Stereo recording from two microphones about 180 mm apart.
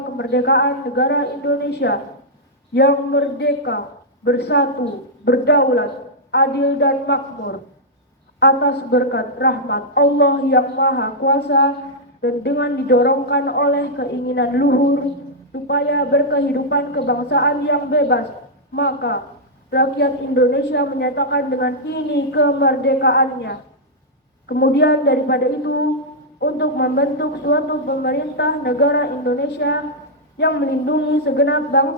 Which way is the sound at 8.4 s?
70° left (ahead or behind).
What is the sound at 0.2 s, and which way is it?
A woman's voice, 70° left (ahead or behind).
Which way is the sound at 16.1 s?
70° left (ahead or behind).